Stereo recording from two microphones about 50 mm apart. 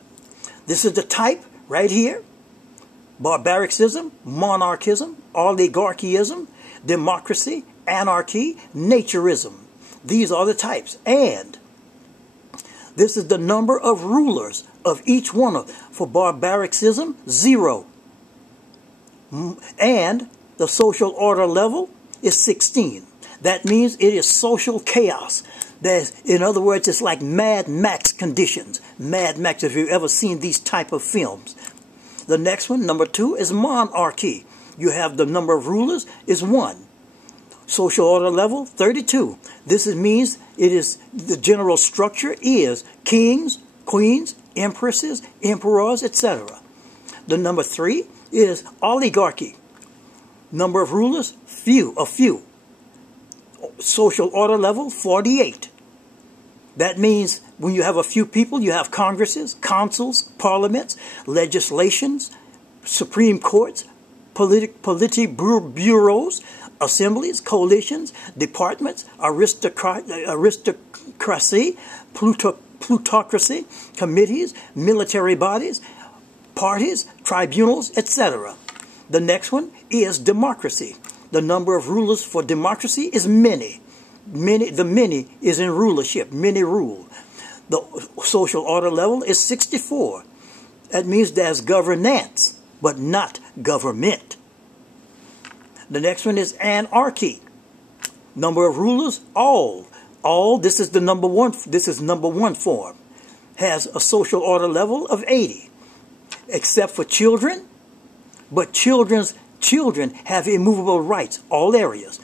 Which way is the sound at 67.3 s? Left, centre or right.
Left.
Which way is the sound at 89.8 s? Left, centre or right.
Left.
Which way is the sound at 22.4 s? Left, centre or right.
Left.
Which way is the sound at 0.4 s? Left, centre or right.
Left.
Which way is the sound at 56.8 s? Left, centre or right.
Left.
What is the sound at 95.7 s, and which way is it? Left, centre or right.
Speech, left.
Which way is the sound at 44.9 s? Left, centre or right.
Left.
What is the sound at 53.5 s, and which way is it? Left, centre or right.
Speech, left.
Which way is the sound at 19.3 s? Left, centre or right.
Left.